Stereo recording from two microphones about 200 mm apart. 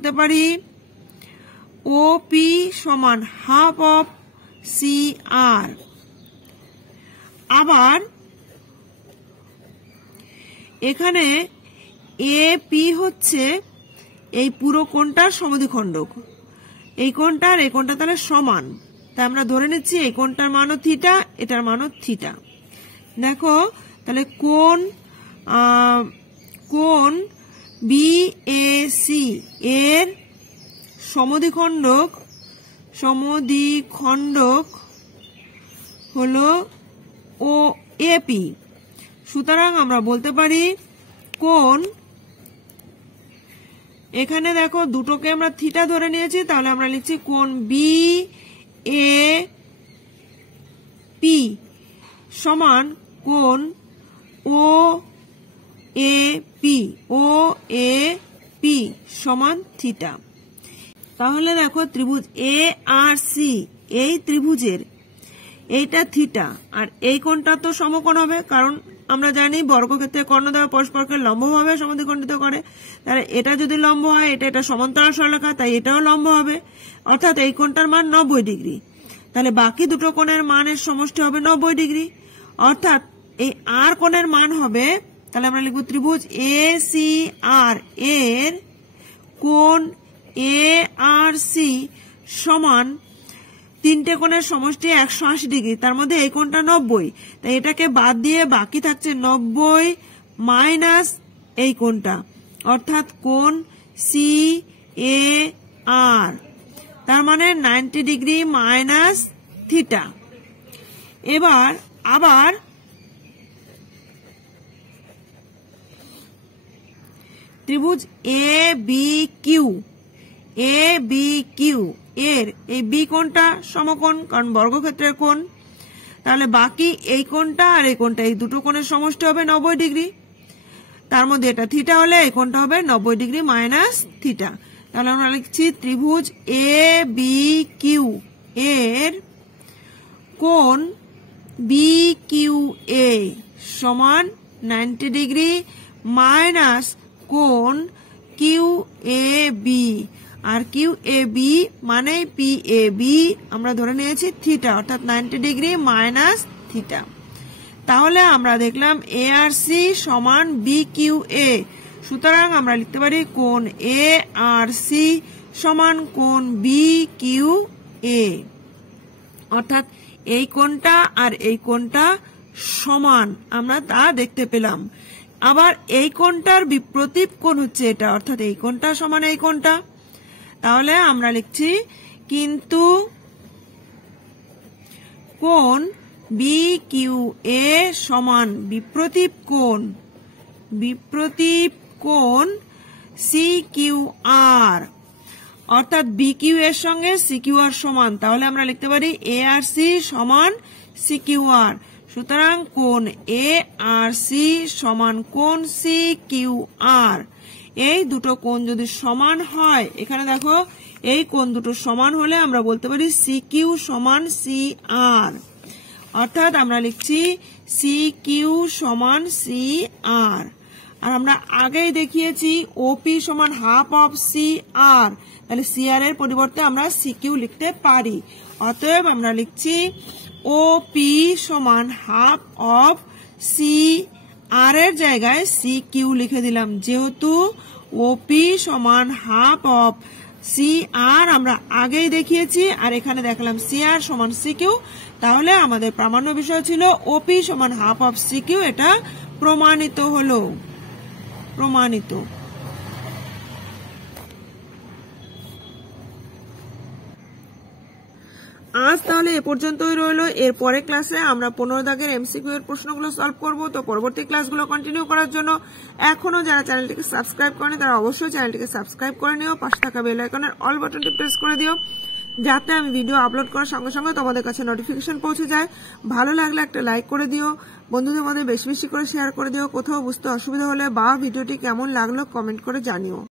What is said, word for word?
করতে পারি ওপি সমান হাফ অফ সি আর। আবার এখানে এপি হচ্ছে এই পুরো কোণটার সমদ্বিখণ্ডক, এই কোণটার এই কোণটা তাহলে সমান, তাই আমরা ধরে নিচ্ছি এই কোণটার মানও থিটা, এটার মানও থিটা। দেখো তাহলে কোণ কোণ বিএসি এর সমদ্বিখণ্ডক সমদ্বিখণ্ডক হলো ও এপি। সুতরাং আমরা বলতে পারি কোণ, এখানে দেখো দুটোকে আমরা থিটা ধরে নিয়েছি, তাহলে আমরা লিখছি কোণ বি এ পি সমান কোণ ও A P O A P সমান থিটা। তাহলে দেখো ত্রিভুজ এ আর সি, এই ত্রিভুজের এইটা থিটা আর এই কোণটা তো সমকোণ হবে, কারণ আমরা জানি বর্গক্ষেত্রে কর্ণদ্বয় পরস্পরকে লম্বভাবে সমদ্বিখণ্ডিত করে। তাহলে এটা যদি লম্ব হয়, এটা এটা সমান্তরাল সরলরেখা, তাই এটাও লম্ব হবে, অর্থাৎ এই কোণটার মান নব্বই ডিগ্রি। তাহলে বাকি দুটো কোণের মানের সমষ্টি হবে নব্বই ডিগ্রি, অর্থাৎ এই আর কোণের মান হবে, তাহলে আমরা লিখব ত্রিভুজ এ সি আর এর কোণ এ আর সি সমান তিনটে কোণের সমষ্টি একশো আশি ডিগ্রি, তার মধ্যে এই কোণটা নব্বই, তাই এটাকে বাদ দিয়ে বাকি থাকছে নব্বই মাইনাস এই কোণটা, অর্থাৎ কোণ সি এ আর, তার মানে নাইনটি ডিগ্রি মাইনাস থিটা। এবার আবার ত্রিভুজ A B Q A B Q এর এই বি কোণটা সমকোণ, কারণ বর্গক্ষেত্রের কোণ, তাহলে বাকি এই কোণটা আর এই কোণটা এই দুটো কোণের সমষ্টি হবে নব্বই ডিগ্রি, তার মধ্যে এটা থিটা হলে এই কোণটা হবে নব্বই ডিগ্রি মাইনাস থিটা। তাহলে আমরা লিখছি ত্রিভুজ এ বি কিউ এর কোণ বি কিউ এ সমান নাইনটি ডিগ্রি মাইনাস কোণ Q A B, R Q A B মানে পি এ বি আমরা ধরে নিয়েছি থিটা, অর্থাৎ নাইনটি ডিগ্রি মাইনাস থিটা। তাহলে আমরা দেখলাম এ আর সি সমান বি কিউ এ, সুতরাং আমরা লিখতে পারি কোণ এ আর সি সমান কোণ বি কিউ এ, অর্থাৎ এই কোণটা আর এই কোণটা সমান, আমরা তা দেখতে পেলাম। আবার এই কোণটার বিপরীত কোণ হচ্ছে এটা, অর্থাৎ এই কোণটা সমান এই কোণটা, তাহলে আমরা লিখছি কিন্তু কোণ বি কিউ এ সমান বিপরীত কোণ বিপরীত কোণ সি কিউ আর, অর্থাৎ বি কিউ এর সঙ্গে সি কিউ আর সমান, তাহলে আমরা লিখতে পারি এ আর সি সমান সি কিউ আর। সুতরাং কোণ এ আর সি সমান কোণ সি কিউ আর। এই দুটো কোণ যদি সমান হয়, এখানে দেখো এই কোণ দুটো সমান হলে আমরা বলতে পারি সি কিউ সমান সি আর, অর্থাৎ আমরা লিখছি সি কিউ সমান সি আর। আর আমরা আগেই দেখিয়েছি ওপি সমান হাফ অফ সি আর, তাহলে সি আর এর পরিবর্তে আমরা সি কিউ লিখতে পারি। অতএব আমরা লিখছি ওপি সমান হাফ অফ সি আর এর জায়গায় সি কিউ লিখে দিলাম, যেহেতু ওপি সমান হাফ অফ সি আর আমরা আগেই দেখিয়েছি, আর এখানে দেখলাম সি আর সমান সি কিউ, তাহলে আমাদের প্রামাণ্য বিষয় ছিল ওপি সমান হাফ অফ সি কিউ, এটা প্রমাণিত হলো প্রমাণিত। আজ তাহলে এ পর্যন্তই রইল। এর পরের ক্লাসে আমরা পনেরো দাগের এমসিকিউ এর প্রশ্নগুলো সলভ করব। তো পরবর্তী ক্লাসগুলো কন্টিনিউ করার জন্য এখনো যারা চ্যানেলটিকে সাবস্ক্রাইব করেনি তারা অবশ্যই চ্যানেলটিকে সাবস্ক্রাইব করে নিও, পাশে থাকা বেল আইকনের অল বাটনটি প্রেস করে দিও, যাতে আমি ভিডিও আপলোড করার সঙ্গে সঙ্গে তোমাদের কাছে নোটিফিকেশন পৌঁছে যায়। ভালো লাগলে একটা লাইক করে দিও, বন্ধুদের মধ্যে বেশি বেশি করে শেয়ার করে দিও। কোথাও বুঝতে অসুবিধা হলে বা ভিডিওটি কেমন লাগলো কমেন্ট করে জানিও।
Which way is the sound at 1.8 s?
45° left (ahead or behind).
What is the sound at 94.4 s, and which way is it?
A woman's voice, 40° left (ahead or behind).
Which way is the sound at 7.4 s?
40° left (ahead or behind).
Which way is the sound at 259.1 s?
10° left (ahead or behind).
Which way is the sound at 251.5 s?
35° left (ahead or behind).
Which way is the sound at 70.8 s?
35° left (ahead or behind).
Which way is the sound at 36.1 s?
40° left (ahead or behind).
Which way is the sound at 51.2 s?
40° left (ahead or behind).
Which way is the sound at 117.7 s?
40° left (ahead or behind).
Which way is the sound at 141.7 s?
45° left (ahead or behind).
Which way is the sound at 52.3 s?
40° left (ahead or behind).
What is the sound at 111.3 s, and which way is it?
A woman's voice, 30° left (ahead or behind).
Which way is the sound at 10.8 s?
40° left (ahead or behind).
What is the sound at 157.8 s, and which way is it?
A woman's voice, 40° left (ahead or behind).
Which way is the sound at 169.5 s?
45° left (ahead or behind).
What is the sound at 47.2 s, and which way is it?
Female singing, 40° left (ahead or behind).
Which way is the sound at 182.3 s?
45° left (ahead or behind).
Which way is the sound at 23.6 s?
40° left (ahead or behind).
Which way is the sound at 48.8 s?
35° left (ahead or behind).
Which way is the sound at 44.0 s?
35° left (ahead or behind).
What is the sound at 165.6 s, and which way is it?
A man's voice, 45° left (ahead or behind).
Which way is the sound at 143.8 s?
45° left (ahead or behind).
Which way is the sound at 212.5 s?
35° left (ahead or behind).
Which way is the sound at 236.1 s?
35° left (ahead or behind).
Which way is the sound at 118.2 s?
40° left (ahead or behind).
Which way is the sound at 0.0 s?
50° left (ahead or behind).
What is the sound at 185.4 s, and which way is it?
A man's voice, 45° left (ahead or behind).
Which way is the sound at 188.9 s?
40° left (ahead or behind).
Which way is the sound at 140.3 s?
45° left (ahead or behind).